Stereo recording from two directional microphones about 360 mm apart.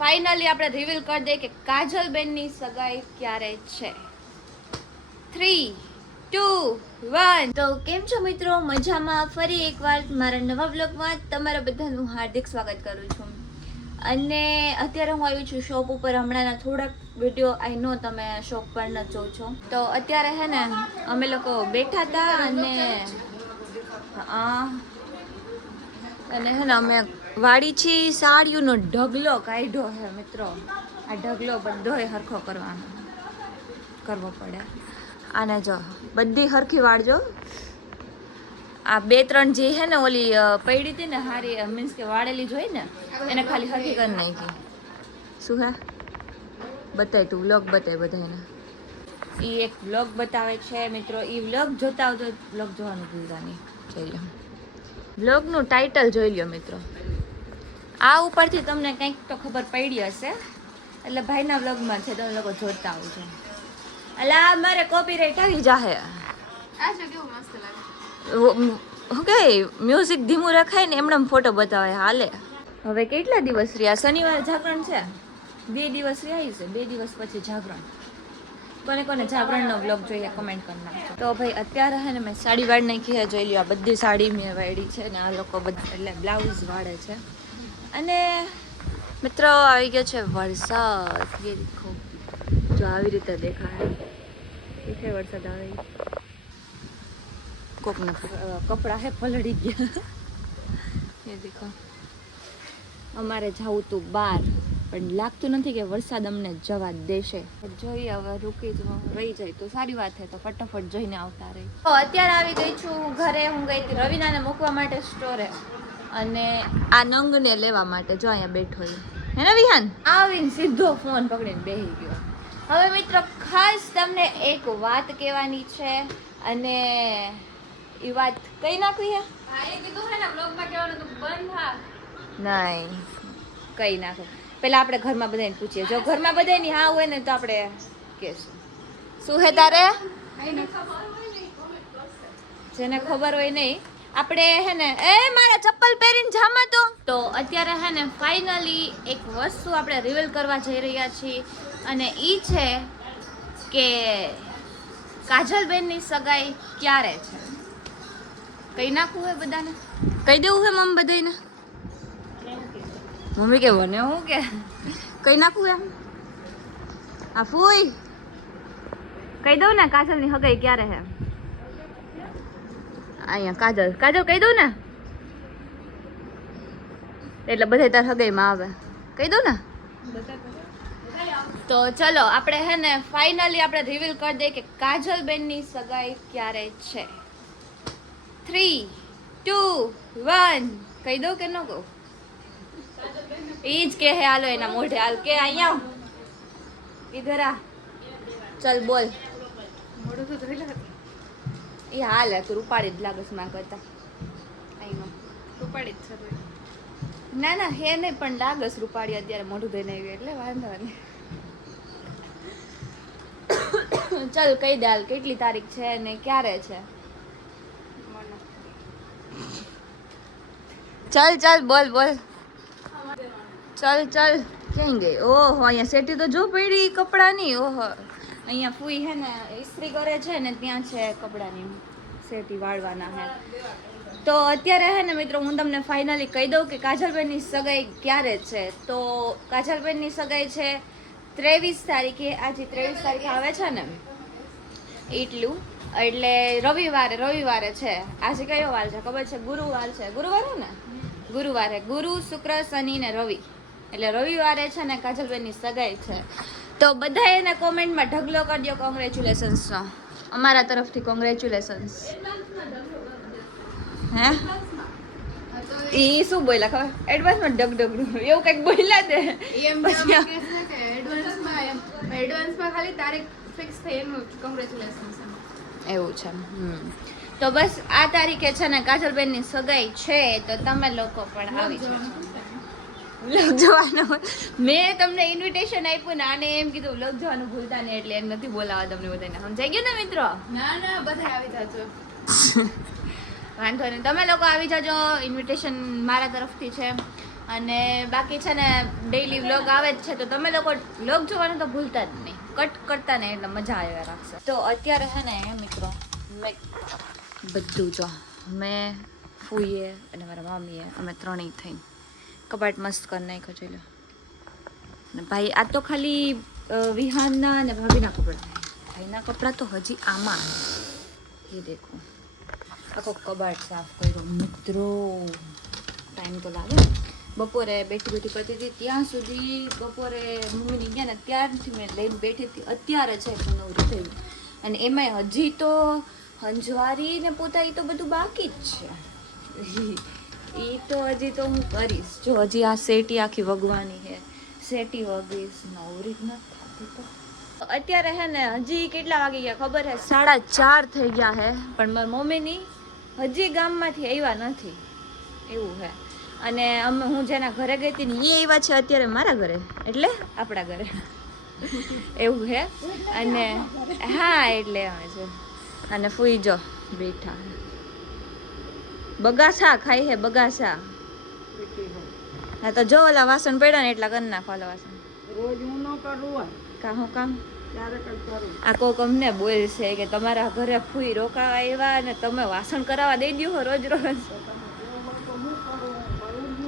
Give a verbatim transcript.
Finally આપણે reveal કરી દઈએ કે કાજલ બેનની સગાઈ ક્યારે છે. Three two one. તો કેમ છો મિત્રો? મજામાં? ફરી એકવાર મારા નવા બ્લોગમાં તમારા બધાનું હાર્દિક સ્વાગત કરું છું. અને અત્યારે હું આવી છું શોપ ઉપર. હમણાંના થોડાક વિડીયો આઈ નો તમે શોપ પર ન જોઉં છો. તો અત્યારે હે ને અમે લોકો બેઠા હતા અને હા અને હે ને અમે વાડી છી સાડીઓનો ઢગલો કાઢ્યો હે મિત્રો. આ ઢગલો બધોય હરખો કરવાનો કરવો પડે. આને જો બધી હરખી વાળજો. આ બે ત્રણ જે હે ને ઓલી પડી હતી ને હારી મીન્સ કે વાળેલી જોઈ ને એને ખાલી હરખી કરી નાખી. શું હે બતાય તું વ્લોગ બતાય બધાને. એ એક વ્લોગ બતાવે છે મિત્રો. એ વ્લોગ જોતા આવતો વ્લોગ જોવાનું ભૂલતા નહીં. જોઈ લો વ્લોગનું ટાઇટલ જોઈ લો મિત્રો. આ ઉપરથી તમને કંઈક તો ખબર પડી હશે. એટલે ભાઈના વ્લોગમાં છે તમે લોકો જોતા આવજો. એટલે આ મારે કોપીરાઇટ આવી જાહે. આ જો કેવું મસ્ત લાગે. હું કે મ્યુઝિક ધીમું રખાય ને એમણે ફોટો બતાવે હાલે. હવે કેટલા દિવસ રહ્યા? શનિવારે જાગરણ છે. બે દિવસ રહ્યા છે. બે દિવસ પછી જાગરણ. કોને કોને જાગરણનો બ્લોગ જોઈએ કમેન્ટ કરી નાખજો. તો ભાઈ અત્યારે હે ને મેં સાડી વાળી નાખી છે. જોઈ લ્યો આ બધી સાડી મેં વાળી છે ને આ લોકો બધા એટલે બ્લાઉઝ વાળે છે. અને મિત્રો આવી ગયો છે વરસાદ. એ દેખો જો આવી રીતે દેખાય છે વરસાદ આવે. કોકના કપડા હે પલળી ગયા. એ દેખો અમારે જવું તું બહાર પણ લાગતું નથી કે વરસાદ અમને જવા દેશે. જોઈએ હવે રૂકી જ રહી જાય તો સારી વાત છે. તો ફટાફટ જઈને આવતા રહી. તો અત્યારે આવી ગઈ છું ઘરે. હું ગઈ હતી રવિનાને મૂકવા માટે સ્ટોરે અને આ નંગને લેવા માટે. જો અહીંયા બેઠો હે ને વિહાન. આવીને સીધો ફોન પકડીને બેસી ગયો. હવે મિત્રો ખાસ તમને એક વાત કહેવાની છે અને એ વાત કઈ નાખવી હે. ભાઈ કીધું હે ને બ્લોગમાં કહેવાનું તો બંધ હા નહીં કઈ નાખો. પેલા આપણે ઘરમાં બધાને પૂછીએ. જો ઘરમાં બધાની હા હોય ને તો આપણે કહેશું. શું હે તારે? જેને ખબર હોય નહીં આપણે હે ને એ મારા ચપ્પલ પહેરીને જામા તો તો અત્યારે હે ને ફાઇનલી એક વસ્તુ આપણે રિવીલ કરવા જઈ રહ્યા છીએ અને એ છે કે કાજલબેનની સગાઈ ક્યારે છે. કઈ નાખવું હે બધાને? કહી દેવું હે મમ્મી બધાને? મમ્મી કે બને હું કે કઈ નાખવું એમ? આ ફૂઈ કહી દઉં ને કાજલની સગાઈ ક્યારે હે? અહીંયા કાજલ કાજલ કહી દઉં ને એટલે બધા તાર સગાઈમાં આવે. કહી દઉં ને તો ચલો આપણે હે ને ફાઇનલી આપણે રિવીલ કરી દઈએ કે કાજલબેનની સગાઈ ક્યારે છે. Three two one. કહી દઉં કે ન કહું? એ જ કે હાલો એના મોઢે હાલ કે અહીંયા इधर आ चल बोल મોડું તો ધોઈ લે એ હાલ તું રૂપાડી જ લાગસ માં કરતા આઈ નો રૂપાડી જ છે ના ના હે નહીં પણ લાગસ રૂપાડી અત્યારે મોઢું ધોઈને આવી એટલે વાંધો નહીં ચલ કઈ દે હાલ કેટલી તારીખ છે ને ક્યારે છે चल चल बोल बोल चल चल क्यों गई ओहो અહીંયા સેટી તો જો પડી કપડાની ઓહો અહીંયા ફૂઈ હે ને ઇસ્ત્રી કરે છે ને ત્યાં છે કપડાની સેટી વાળવાના હે તો અત્યારે હે ને મિત્રો હું તમને ફાઇનલી કહી દઉં કે કાજલબેનની સગાઈ ક્યારે છે તો કાજલબેનની સગાઈ છે ત્રેવીસ તારીખે આજે ત્રેવીસ તારીખે આવે છે ને એટલું એટલે રવિવારે રવિવારે છે આજે કયો વાર છે ખબર છે ગુરુવાર છે ગુરુવારે ને ગુરુવારે ગુરુ શુક્ર શનિ ને રવિ એટલે રવિવારે છે ને કાજલબેનની સગાઈ છે તો બધા એને કોમેન્ટમાં ઢગલો કરી દો કોંગ્રેચ્યુલેશન્સ નો અમારા તરફથી કોંગ્રેચ્યુલેશન્સ હે એ શું બોલ્યા ખબર એડવાન્સમાં ઢગ ઢગ એવું કંઈક બોલ્યા દે એમ પછી એડવાન્સમાં એડવાન્સમાં ખાલી તારીખ ફિક્સ થઈ એનું કોંગ્રેચ્યુલેશન્સ એવું છે હમ તો બસ આ તારીખે છે ને કાજલબેનની સગાઈ છે તો તમે લોકો પણ આવી જાઓ વ્લોગ જોવાનું મેં તમને ઇન્વિટેશન આપ્યું ને આને એમ કીધું વ્લોગ જોવાનું ભૂલતા નહીં એટલે એમ નથી બોલાવા તમને બધાને સમજાઈ ગયું ને મિત્રો ના ના બધા આવી જાજો વાંધો નહીં તમે લોકો આવી જાજો ઇન્વિટેશન મારા તરફથી છે અને બાકી છે ને ડેઈલી વ્લોગ આવે જ છે તો તમે લોકો વ્લોગ જોવાનું તો ભૂલતા જ નહીં કટ કરતા નહીં એટલે મજા આવે રાખશે તો અત્યારે છે ને મિત્રો મેં બધું જો મેં ફૂઈએ અને મારા મામીએ અમે ત્રણેય થઈને કબાટ મસ્ત કરી નાખ્યો જોઈ લો ને ભાઈ આ તો ખાલી વિહાનના અને ભાભીના કપડાં ભાઈના કપડાં તો હજી આમાં એ દેખો આખો કબાટ સાફ કર્યો મિત્રો ટાઈમ તો લાગે ને બપોરે બેઠી બેઠી કરતી હતી ત્યાં સુધી બપોરે મમ્મીની ગયા ને ત્યારથી મેં લઈને બેઠી હતી અત્યારે છે નવરી થયું અને એમાંય હજી તો હંજવારી ને પોતા એ તો બધું બાકી જ છે એ તો હજી તો હું કરીશ જો હજી આ સેટી આખી વગવાની છે સેટી વગીશ નવરી જ નથી થતી તો અત્યારે હે ને હજી કેટલા વાગી ગયા ખબર હે સાડા ચાર થઈ ગયા હે પણ મારી મમ્મીની હજી ગામમાંથી આવ્યા નથી એવું હે અને અમે હું જેના ઘરે ગઈ હતી ને એ આવ્યા છે અત્યારે મારા ઘરે એટલે આપણા ઘરે એવું હે અને હા એટલે આવે છે અને ફૂઈ જો બેઠા બગાસા ખાઈ હે બગાસા હા તો જો ઓલા વાસણ પડ્યા ને એટલા કરી નાખો ઓલા વાસણ રોજ હું ન કરું કા હું કામ આ કોક અમને બોલશે કે તમારા ઘરે ફૂઈ રોકાવા આવ્યા અને તમે વાસણ કરાવવા દઈ દો રોજ રોજ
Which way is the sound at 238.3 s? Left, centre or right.
Right.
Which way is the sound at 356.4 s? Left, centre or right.
Centre.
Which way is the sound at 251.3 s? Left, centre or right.
Centre.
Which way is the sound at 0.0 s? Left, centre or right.
Centre.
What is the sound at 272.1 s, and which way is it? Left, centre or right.
A woman's voice, centre.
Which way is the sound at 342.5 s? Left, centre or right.
Centre.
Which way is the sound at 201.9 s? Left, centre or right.
Centre.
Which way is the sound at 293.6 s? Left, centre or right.
Centre.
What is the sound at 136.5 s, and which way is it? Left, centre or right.
Speech, centre.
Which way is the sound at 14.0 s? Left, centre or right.
Centre.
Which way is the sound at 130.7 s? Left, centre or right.
Centre.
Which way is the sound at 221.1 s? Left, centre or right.
Centre.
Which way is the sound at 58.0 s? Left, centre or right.
Centre.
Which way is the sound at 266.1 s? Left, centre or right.
Centre.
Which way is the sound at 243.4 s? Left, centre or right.
Centre.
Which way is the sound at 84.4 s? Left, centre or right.
Centre.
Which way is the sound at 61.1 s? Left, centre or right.
Centre.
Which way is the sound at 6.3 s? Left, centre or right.
Centre.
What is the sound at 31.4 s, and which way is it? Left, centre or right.
Speech, centre.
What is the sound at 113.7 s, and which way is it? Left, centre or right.
A woman's voice, centre.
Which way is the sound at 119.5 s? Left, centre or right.
Centre.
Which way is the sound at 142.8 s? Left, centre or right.
Centre.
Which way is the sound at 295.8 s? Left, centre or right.
Centre.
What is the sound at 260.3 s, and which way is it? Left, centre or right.
A woman's voice, centre.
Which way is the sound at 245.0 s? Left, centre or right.
Centre.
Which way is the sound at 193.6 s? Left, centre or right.
Centre.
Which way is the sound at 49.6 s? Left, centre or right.
Centre.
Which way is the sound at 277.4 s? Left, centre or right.
Centre.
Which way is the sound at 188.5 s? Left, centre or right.
Centre.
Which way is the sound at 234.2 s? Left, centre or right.
Centre.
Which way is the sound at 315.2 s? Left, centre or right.
Centre.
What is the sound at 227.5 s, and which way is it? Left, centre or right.
A woman's voice, centre.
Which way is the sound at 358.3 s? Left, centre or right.
Centre.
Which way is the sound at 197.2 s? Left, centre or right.
Centre.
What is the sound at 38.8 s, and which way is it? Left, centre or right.
A woman's voice, centre.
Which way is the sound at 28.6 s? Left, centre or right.
Centre.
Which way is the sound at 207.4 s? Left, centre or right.
Centre.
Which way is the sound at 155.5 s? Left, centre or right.
Centre.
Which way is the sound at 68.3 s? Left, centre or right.
Centre.